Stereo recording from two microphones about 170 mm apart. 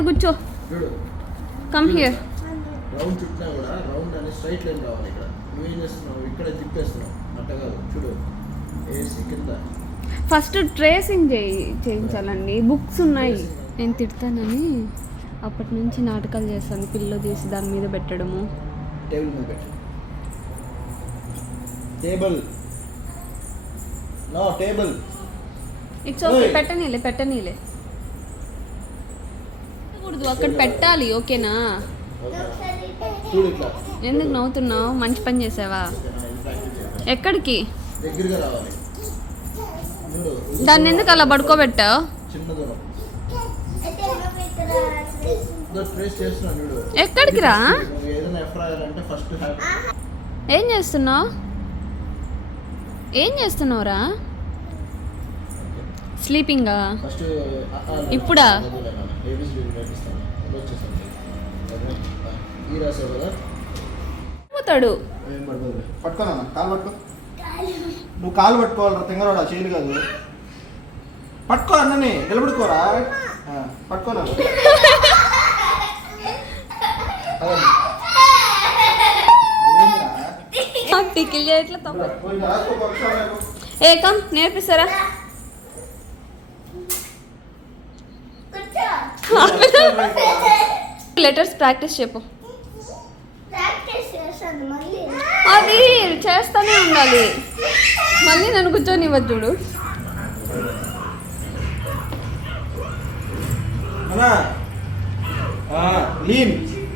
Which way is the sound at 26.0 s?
10° left (ahead or behind).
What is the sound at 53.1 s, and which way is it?
A woman's voice, 20° left (ahead or behind).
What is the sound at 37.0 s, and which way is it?
A woman's voice, 5° right (ahead or behind).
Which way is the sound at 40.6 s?
20° left (ahead or behind).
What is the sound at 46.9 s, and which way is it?
A woman's voice, 5° right (ahead or behind).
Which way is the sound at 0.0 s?
10° left (ahead or behind).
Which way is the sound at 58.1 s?
25° left (ahead or behind).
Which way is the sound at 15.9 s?
5° left (ahead or behind).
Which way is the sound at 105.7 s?
45° right (ahead or behind).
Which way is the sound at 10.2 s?
5° left (ahead or behind).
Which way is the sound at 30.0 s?
30° left (ahead or behind).